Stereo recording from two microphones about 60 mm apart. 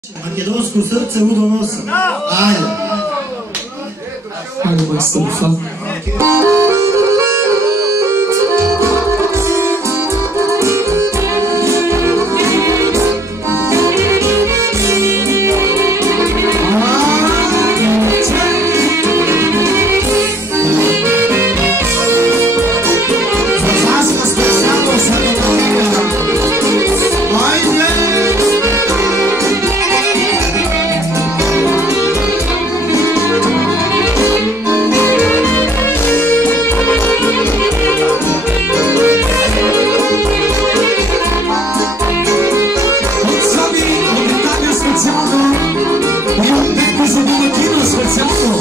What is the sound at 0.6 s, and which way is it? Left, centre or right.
Speech, right.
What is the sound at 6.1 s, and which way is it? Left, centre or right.
Music, right.